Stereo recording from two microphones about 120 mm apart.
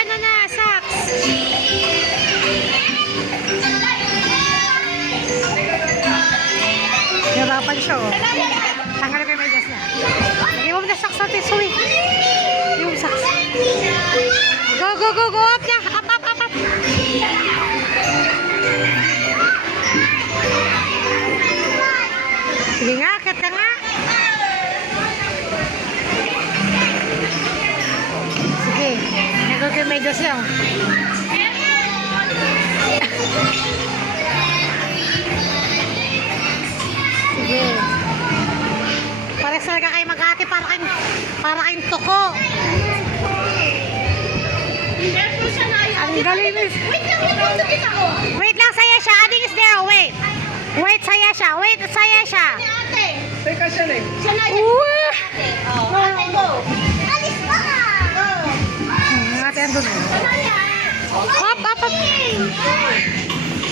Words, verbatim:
Ano na, socks? Hirapan siya, oh. Tanggal ko yung medyas niya. Lagay mo na socks natin, suwi. Yung socks. Go, go, go, go up niya. Up, up, up, up. Sige nga, akit ka nga. Sige, nagod ko yung medyas niya, oh. Sige. Pares talaga kayo mag-ate para kayong, para kayong toko. Ang galing is... Wait lang, wait lang, wait lang, saya siya. Ading is there, wait. Wait, saya siya. Wait, saya siya. Ate. Teka siya na eh. Siya na yun. Oh, ate, go. Alis pa ka. Ate, ando na. Up, up, up.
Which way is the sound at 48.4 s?
20° left (ahead or behind).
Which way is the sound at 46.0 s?
20° left (ahead or behind).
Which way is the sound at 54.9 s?
10° left (ahead or behind).